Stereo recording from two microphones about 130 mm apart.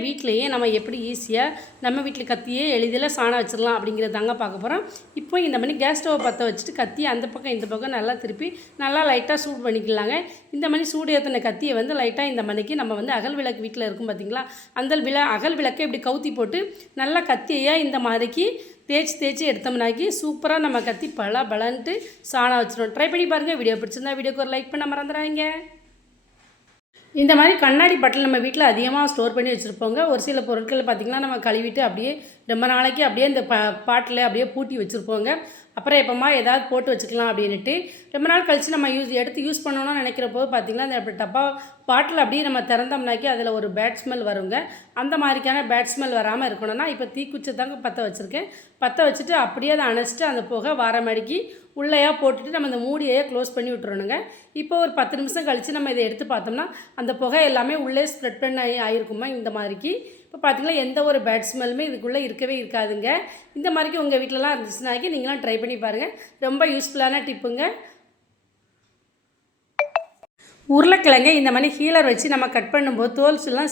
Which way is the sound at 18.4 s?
10° left (ahead or behind).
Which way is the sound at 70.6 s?
15° left (ahead or behind).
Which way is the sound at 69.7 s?
5° left (ahead or behind).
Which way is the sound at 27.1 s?
20° left (ahead or behind).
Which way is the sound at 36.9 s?
20° left (ahead or behind).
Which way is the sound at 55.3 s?
15° left (ahead or behind).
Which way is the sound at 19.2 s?
10° left (ahead or behind).